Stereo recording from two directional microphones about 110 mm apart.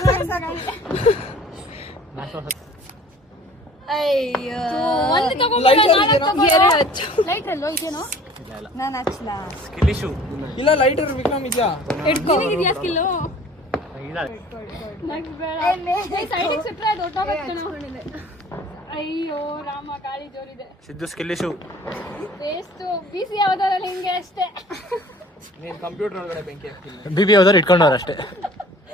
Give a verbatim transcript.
ಅಯ್ಯೋ ಒಂದು ತಗೊಂಡು ಎರಡು ಹಚ್ಚು ಲೈಟರ್ ಲೋ ಇದೆನೋ ನಾನು ಹಚ್ಚಲಾ ಸ್ಕಿಲ್ ಇಶ್ಯೂ ಇಲ್ಲ ಲೈಟರ್ ವಿಕ್ರಮ್ ಇದೆಯಾ ಇಟ್ಕೋ ಇದೆಯಾ ಸ್ಕಿಲ್ ಇಲ್ಲ ನೆಕ್ಸ್ಟ್ ಬೇಡ ಸೈಡ್ ಗೆ ಸಿಟ್ರೆ ದೊಡ್ಡ ಬರ್ತಣ ಅಯ್ಯೋ ರಾಮ ಗಾಳಿ ಜೋರಿದೆ ಸಿದ್ದು ಸ್ಕಿಲ್ ಇಶ್ಯೂ ವೇಸ್ಟ್ ಬಿಸಿ ಯಾವದಲ್ಲ ಹಿಂಗೆ ಅಷ್ಟೇ ನೀನು ಕಂಪ್ಯೂಟರ್ ಒಳಗಡೆ ಬೆಂಕಿ ಹಾಕ್ತಿಲ್ಲ ಬಿಬಿ ಯಾವದಾರ ಇಟ್ಕೊಂಡವ್ರ ಅಷ್ಟೇ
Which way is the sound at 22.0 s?
10° left (ahead or behind).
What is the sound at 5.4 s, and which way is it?
A woman's voice, 65° left (ahead or behind).